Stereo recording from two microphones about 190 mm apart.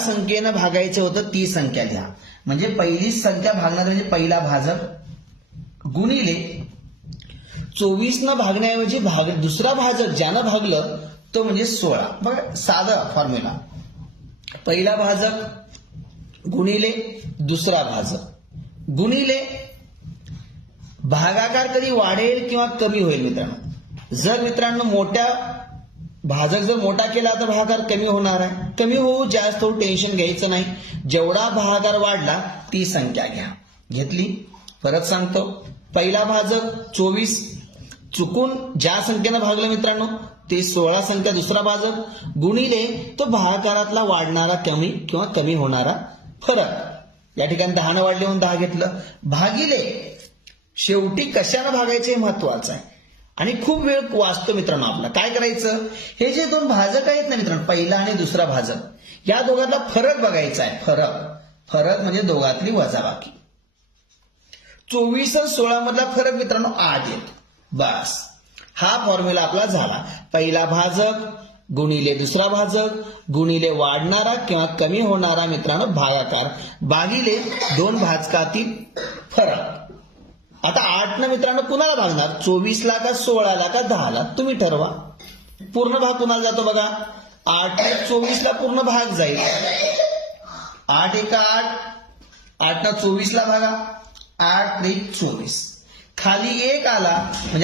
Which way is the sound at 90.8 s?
70° right (ahead or behind).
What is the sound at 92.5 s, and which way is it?
A woman's voice, 50° right (ahead or behind).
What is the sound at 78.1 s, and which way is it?
Speech, 45° right (ahead or behind).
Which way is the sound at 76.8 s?
45° right (ahead or behind).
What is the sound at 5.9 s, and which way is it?
A man's voice, 60° right (ahead or behind).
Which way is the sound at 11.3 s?
60° right (ahead or behind).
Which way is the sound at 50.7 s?
45° right (ahead or behind).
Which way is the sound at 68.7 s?
50° right (ahead or behind).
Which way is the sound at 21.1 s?
60° right (ahead or behind).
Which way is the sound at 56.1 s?
65° right (ahead or behind).